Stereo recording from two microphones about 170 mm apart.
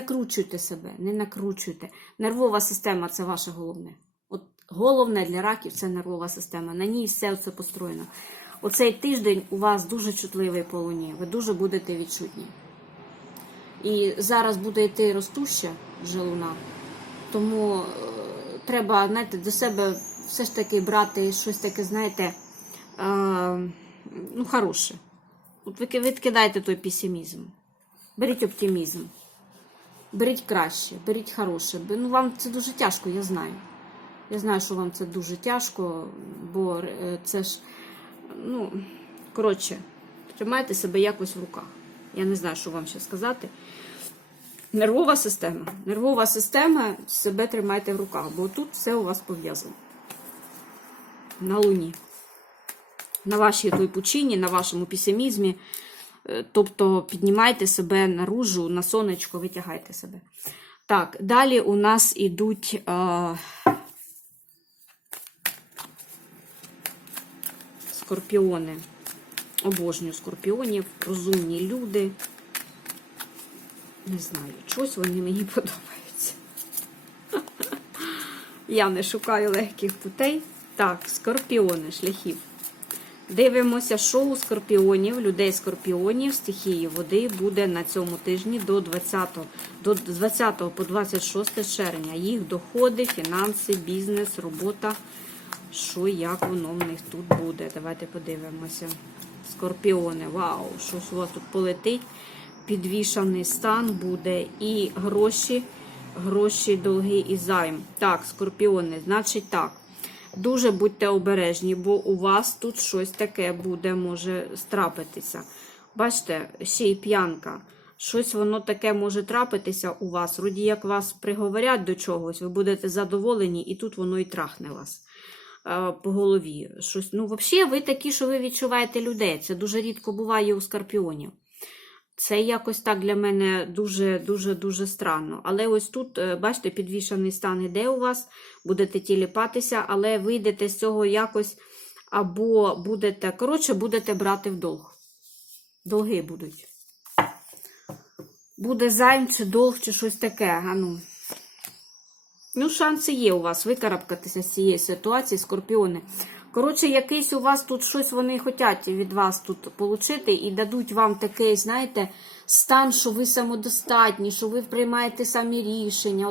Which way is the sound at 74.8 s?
Centre (ahead or behind).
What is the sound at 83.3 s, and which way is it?
Speech, centre (ahead or behind).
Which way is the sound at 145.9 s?
10° right (ahead or behind).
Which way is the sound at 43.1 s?
15° left (ahead or behind).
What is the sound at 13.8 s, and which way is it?
Speech, 20° right (ahead or behind).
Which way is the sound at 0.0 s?
25° right (ahead or behind).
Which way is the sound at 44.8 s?
10° left (ahead or behind).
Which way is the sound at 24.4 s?
5° left (ahead or behind).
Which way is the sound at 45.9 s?
15° right (ahead or behind).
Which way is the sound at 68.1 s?
Centre (ahead or behind).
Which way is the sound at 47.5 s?
20° right (ahead or behind).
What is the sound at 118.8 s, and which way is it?
Speech, 5° left (ahead or behind).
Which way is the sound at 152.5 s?
5° left (ahead or behind).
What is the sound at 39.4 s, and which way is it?
Speech, centre (ahead or behind).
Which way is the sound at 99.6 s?
Centre (ahead or behind).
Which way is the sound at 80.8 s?
Centre (ahead or behind).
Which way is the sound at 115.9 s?
5° left (ahead or behind).